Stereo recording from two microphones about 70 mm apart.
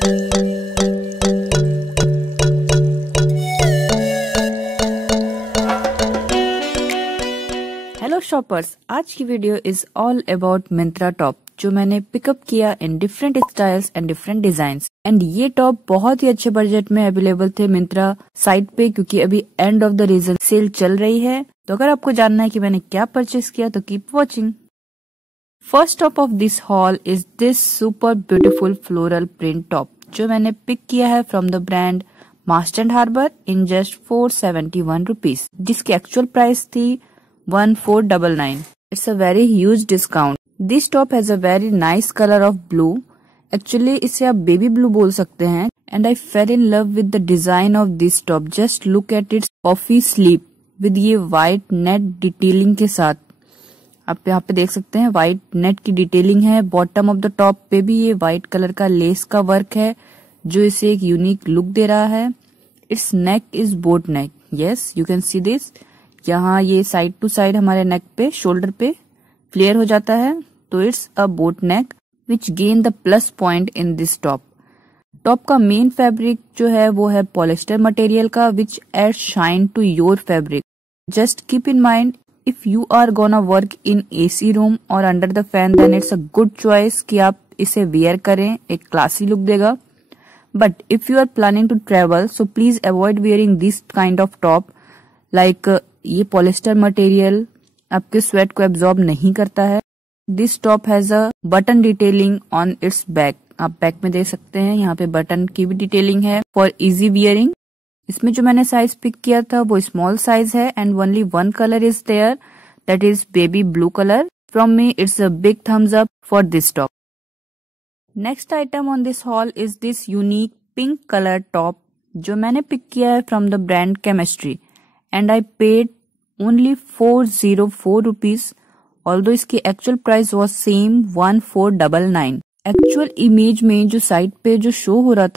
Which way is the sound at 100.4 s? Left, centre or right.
Centre.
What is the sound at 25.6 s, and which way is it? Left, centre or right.
Speech, right.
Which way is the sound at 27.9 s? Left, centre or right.
Right.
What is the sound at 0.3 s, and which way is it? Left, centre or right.
Music, centre.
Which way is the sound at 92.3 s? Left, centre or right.
Right.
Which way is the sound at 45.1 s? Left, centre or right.
Right.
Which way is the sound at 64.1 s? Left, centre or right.
Right.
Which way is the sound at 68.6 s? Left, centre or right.
Right.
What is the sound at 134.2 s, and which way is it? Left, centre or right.
A woman's voice, right.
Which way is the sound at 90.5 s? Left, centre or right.
Right.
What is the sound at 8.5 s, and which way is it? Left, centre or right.
A woman's voice, right.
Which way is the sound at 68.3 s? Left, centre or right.
Right.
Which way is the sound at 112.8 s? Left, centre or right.
Right.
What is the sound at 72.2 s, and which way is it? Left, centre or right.
A woman's voice, right.